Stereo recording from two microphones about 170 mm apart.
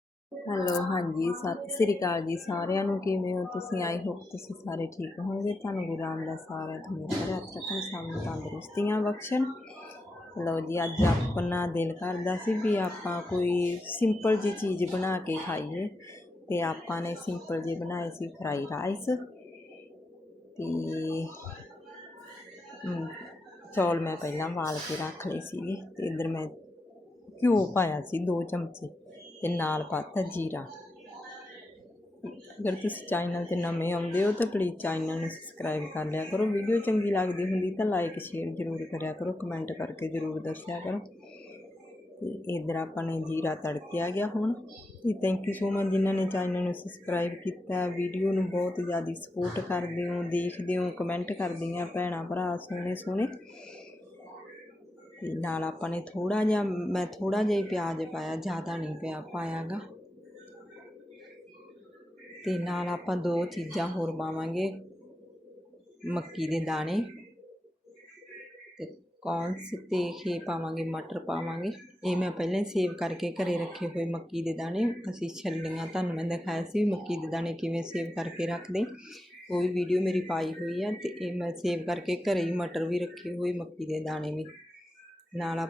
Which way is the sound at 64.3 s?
Centre (ahead or behind).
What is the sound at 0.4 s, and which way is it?
A woman's voice, 20° left (ahead or behind).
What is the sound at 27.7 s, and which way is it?
Speech, 15° left (ahead or behind).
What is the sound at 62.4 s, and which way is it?
Speech, centre (ahead or behind).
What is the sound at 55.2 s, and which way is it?
Speech, 10° left (ahead or behind).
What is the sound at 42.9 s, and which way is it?
Speech, 15° left (ahead or behind).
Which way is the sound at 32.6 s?
10° left (ahead or behind).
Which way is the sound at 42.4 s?
15° left (ahead or behind).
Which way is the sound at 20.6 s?
15° left (ahead or behind).